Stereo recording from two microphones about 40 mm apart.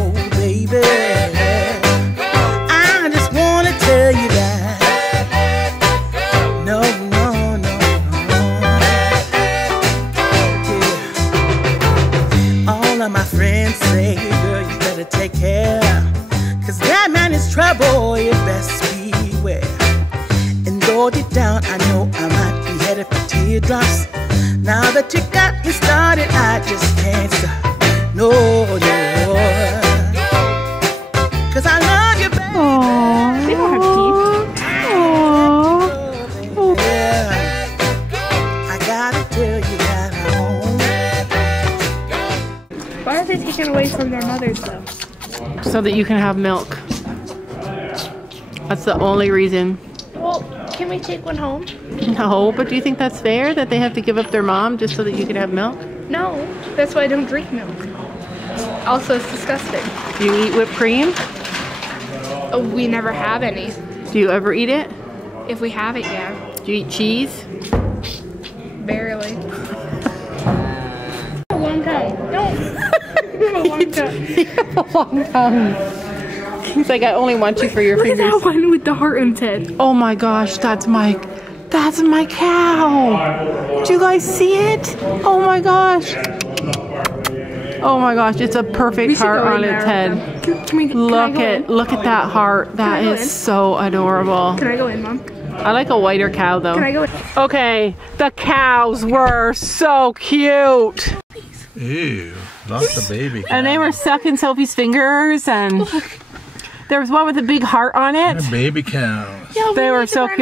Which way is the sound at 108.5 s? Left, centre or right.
Centre.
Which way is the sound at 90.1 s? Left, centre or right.
Centre.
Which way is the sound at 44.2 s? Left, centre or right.
Left.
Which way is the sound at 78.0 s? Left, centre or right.
Left.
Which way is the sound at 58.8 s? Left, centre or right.
Centre.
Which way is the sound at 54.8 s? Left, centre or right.
Left.